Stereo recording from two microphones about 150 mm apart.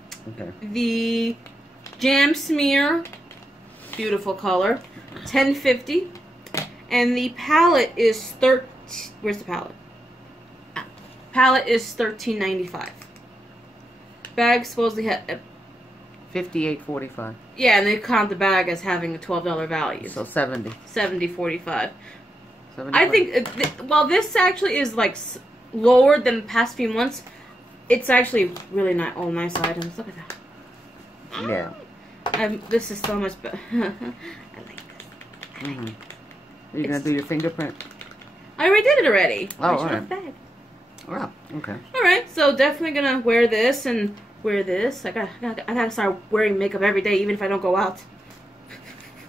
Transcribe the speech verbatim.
Okay. The Jam Smear, beautiful color, ten fifty. And the palette is thirteen. Where's the palette? Ah. Palette is thirteen ninety-five. Bag supposedly had uh, fifty-eight forty-five. Yeah, and they count the bag as having a twelve dollar value. So seventy. seventy forty-five. I think, uh, th well, this actually is like s lower than the past few months. It's actually really not all nice items. Look at that. Yeah. Um, this is so much better. I like this. I like mm-hmm. it. Are you going to do your fingerprint? I already did it already. Oh, all right. Bag. Wow, okay. All right, so definitely going to wear this and wear this. I got I got I got to start wearing makeup every day, even if I don't go out.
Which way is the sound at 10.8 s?
5° left (ahead or behind).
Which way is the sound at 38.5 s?
5° left (ahead or behind).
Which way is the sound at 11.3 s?
Centre (ahead or behind).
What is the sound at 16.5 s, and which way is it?
A woman's voice, 10° left (ahead or behind).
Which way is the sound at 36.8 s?
20° left (ahead or behind).